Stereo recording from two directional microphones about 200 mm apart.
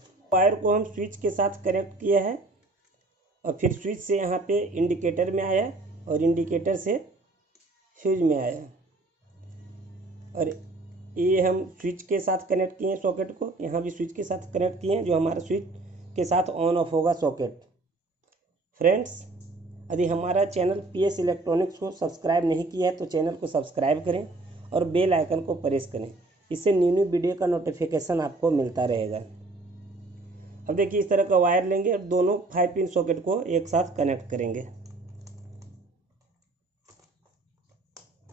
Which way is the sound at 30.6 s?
45° right (ahead or behind).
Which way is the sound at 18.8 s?
40° right (ahead or behind).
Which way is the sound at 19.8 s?
40° right (ahead or behind).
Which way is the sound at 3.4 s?
40° right (ahead or behind).